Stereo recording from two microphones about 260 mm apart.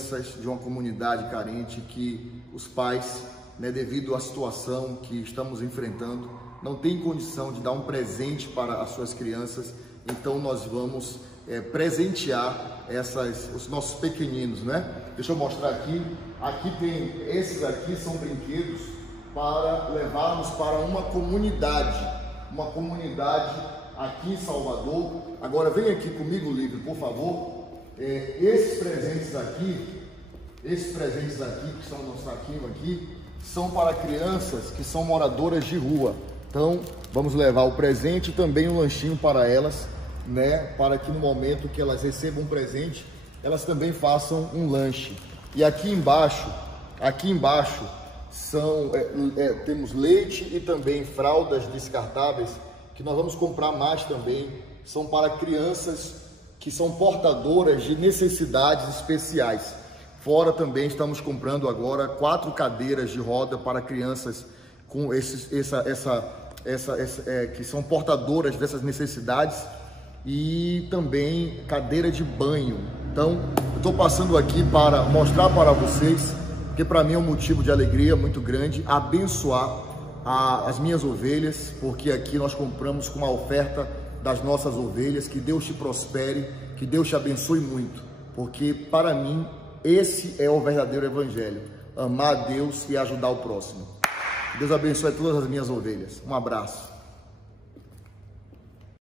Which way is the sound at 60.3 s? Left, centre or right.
Centre.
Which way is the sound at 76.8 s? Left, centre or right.
Centre.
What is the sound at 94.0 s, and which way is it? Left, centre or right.
Whip, centre.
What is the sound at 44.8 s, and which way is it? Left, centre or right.
A man's voice, centre.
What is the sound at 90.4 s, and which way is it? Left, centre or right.
A man's voice, centre.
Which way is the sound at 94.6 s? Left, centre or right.
Centre.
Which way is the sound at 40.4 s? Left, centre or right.
Right.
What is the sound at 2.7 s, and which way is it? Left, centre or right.
A man's voice, centre.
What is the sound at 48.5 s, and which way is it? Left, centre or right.
A man's voice, centre.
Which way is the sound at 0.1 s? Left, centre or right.
Centre.